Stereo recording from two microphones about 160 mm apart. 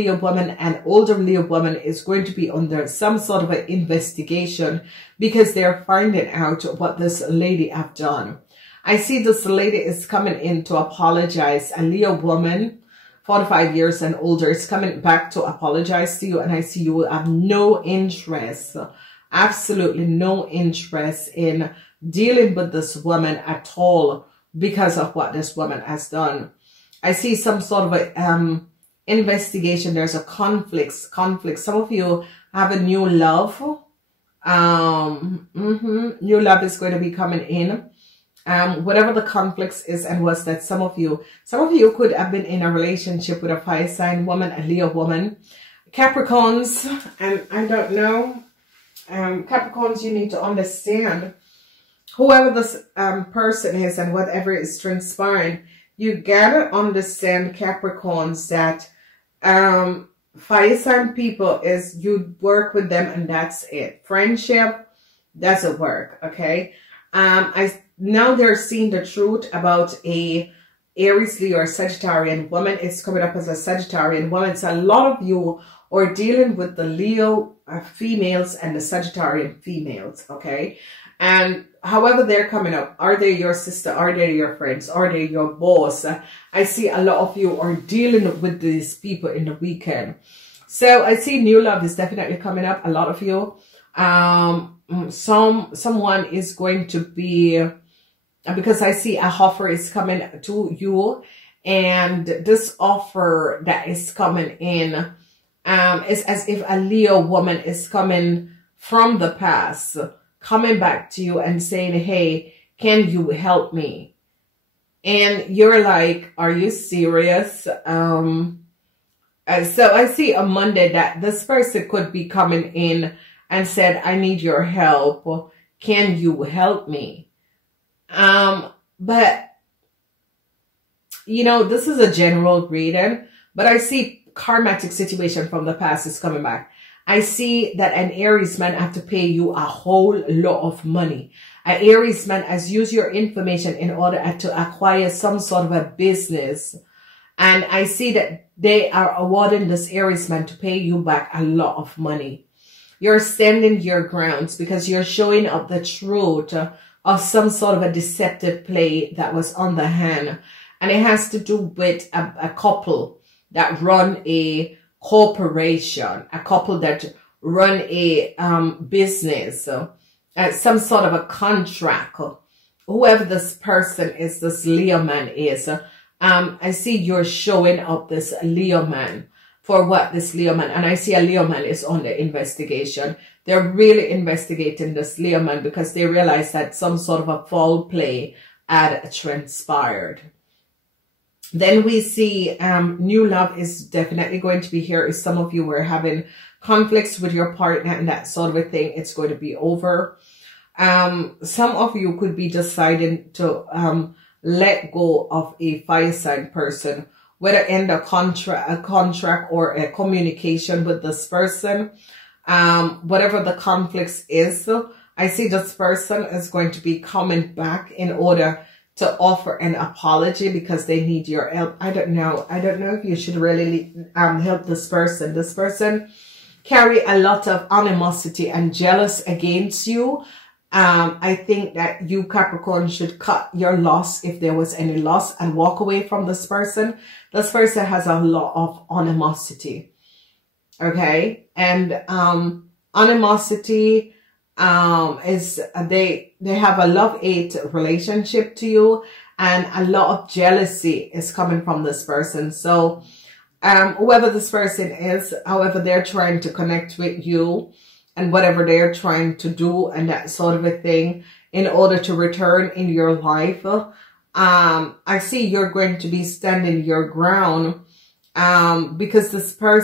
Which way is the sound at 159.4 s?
45° left (ahead or behind).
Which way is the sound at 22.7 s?
40° left (ahead or behind).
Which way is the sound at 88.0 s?
40° left (ahead or behind).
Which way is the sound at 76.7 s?
40° left (ahead or behind).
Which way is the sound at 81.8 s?
40° left (ahead or behind).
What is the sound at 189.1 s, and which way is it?
Speech, 40° left (ahead or behind).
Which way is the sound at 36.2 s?
40° left (ahead or behind).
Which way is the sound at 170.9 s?
45° left (ahead or behind).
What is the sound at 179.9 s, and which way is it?
Speech, 40° left (ahead or behind).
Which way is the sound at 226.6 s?
35° left (ahead or behind).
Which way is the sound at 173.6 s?
40° left (ahead or behind).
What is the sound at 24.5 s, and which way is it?
Speech, 35° left (ahead or behind).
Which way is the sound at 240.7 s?
35° left (ahead or behind).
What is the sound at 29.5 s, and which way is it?
Speech, 45° left (ahead or behind).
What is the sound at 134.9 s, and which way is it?
A woman's voice, 40° left (ahead or behind).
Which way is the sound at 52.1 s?
40° left (ahead or behind).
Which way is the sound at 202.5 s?
45° left (ahead or behind).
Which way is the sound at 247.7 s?
35° left (ahead or behind).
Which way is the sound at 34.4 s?
40° left (ahead or behind).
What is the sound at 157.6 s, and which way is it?
Speech, 40° left (ahead or behind).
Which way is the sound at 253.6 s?
35° left (ahead or behind).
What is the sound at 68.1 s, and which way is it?
Speech, 40° left (ahead or behind).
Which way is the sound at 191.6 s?
40° left (ahead or behind).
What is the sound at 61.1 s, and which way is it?
Speech, 40° left (ahead or behind).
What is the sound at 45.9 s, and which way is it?
Speech, 40° left (ahead or behind).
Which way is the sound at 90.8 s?
40° left (ahead or behind).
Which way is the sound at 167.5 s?
45° left (ahead or behind).